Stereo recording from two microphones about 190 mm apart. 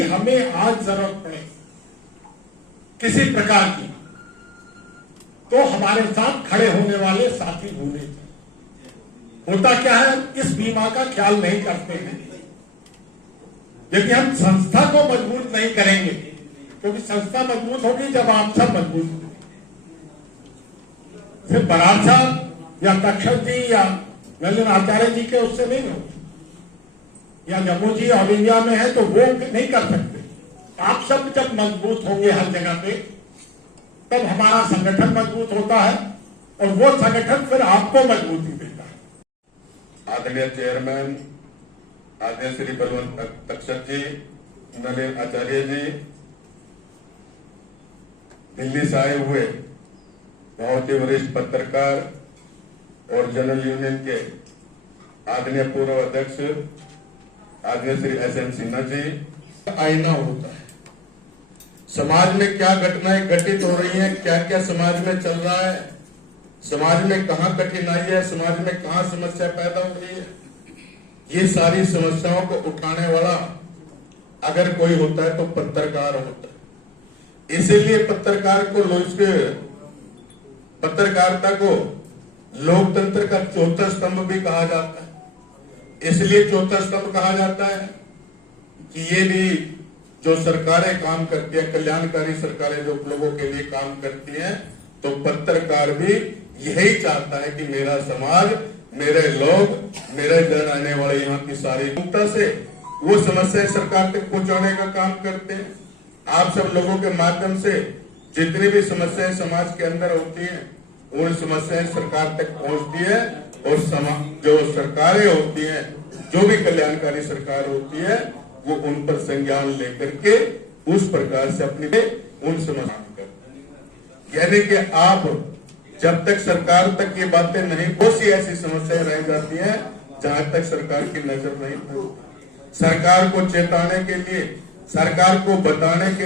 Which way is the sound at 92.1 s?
55° left (ahead or behind).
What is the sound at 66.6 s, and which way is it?
A man's voice, 55° left (ahead or behind).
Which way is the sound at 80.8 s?
55° left (ahead or behind).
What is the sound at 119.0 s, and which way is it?
A man's voice, 60° left (ahead or behind).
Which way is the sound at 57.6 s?
55° left (ahead or behind).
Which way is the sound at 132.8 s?
60° left (ahead or behind).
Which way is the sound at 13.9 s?
50° left (ahead or behind).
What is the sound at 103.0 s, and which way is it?
A man's voice, 60° left (ahead or behind).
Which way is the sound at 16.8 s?
50° left (ahead or behind).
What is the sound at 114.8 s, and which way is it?
A man's voice, 55° left (ahead or behind).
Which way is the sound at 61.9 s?
55° left (ahead or behind).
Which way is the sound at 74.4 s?
55° left (ahead or behind).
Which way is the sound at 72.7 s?
55° left (ahead or behind).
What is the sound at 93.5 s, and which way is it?
A man's voice, 55° left (ahead or behind).